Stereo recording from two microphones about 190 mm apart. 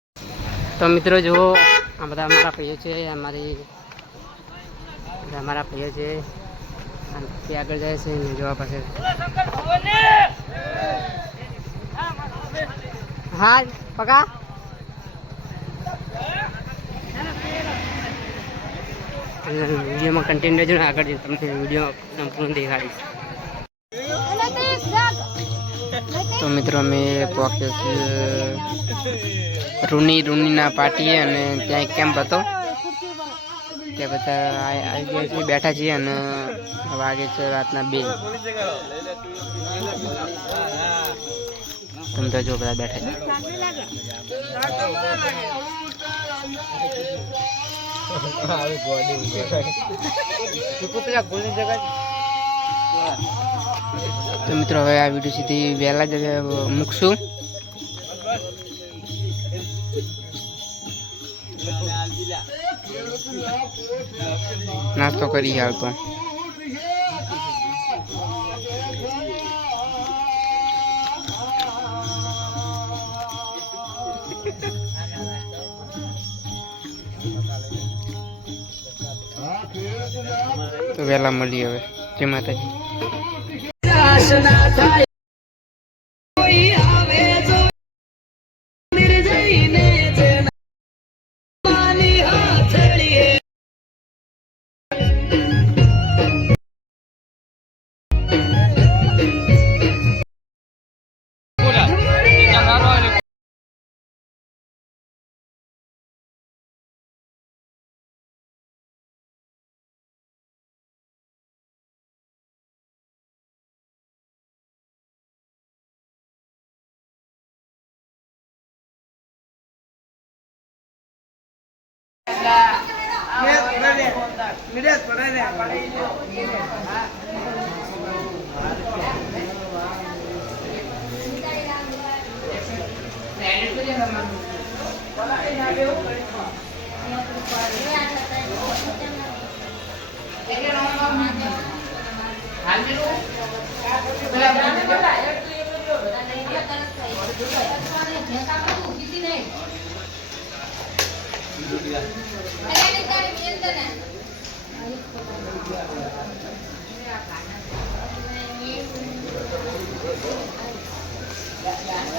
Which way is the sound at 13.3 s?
20° left (ahead or behind).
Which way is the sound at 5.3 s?
10° left (ahead or behind).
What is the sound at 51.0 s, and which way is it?
Speech, centre (ahead or behind).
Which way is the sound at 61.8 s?
15° left (ahead or behind).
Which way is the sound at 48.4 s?
30° left (ahead or behind).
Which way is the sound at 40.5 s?
35° right (ahead or behind).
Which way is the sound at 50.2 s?
55° left (ahead or behind).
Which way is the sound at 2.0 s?
10° left (ahead or behind).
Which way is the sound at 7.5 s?
25° left (ahead or behind).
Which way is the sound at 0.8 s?
Centre (ahead or behind).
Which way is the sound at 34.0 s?
10° left (ahead or behind).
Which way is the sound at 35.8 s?
10° right (ahead or behind).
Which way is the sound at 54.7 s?
Centre (ahead or behind).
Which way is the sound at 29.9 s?
5° left (ahead or behind).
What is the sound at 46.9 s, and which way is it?
Music, 40° right (ahead or behind).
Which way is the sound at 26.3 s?
10° left (ahead or behind).